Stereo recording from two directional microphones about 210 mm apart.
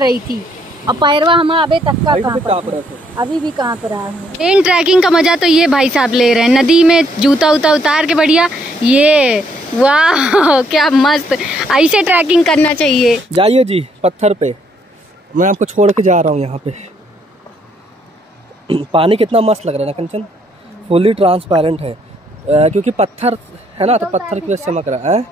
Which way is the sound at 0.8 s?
20° right (ahead or behind).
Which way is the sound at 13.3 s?
30° right (ahead or behind).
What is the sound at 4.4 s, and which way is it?
Speech, 5° right (ahead or behind).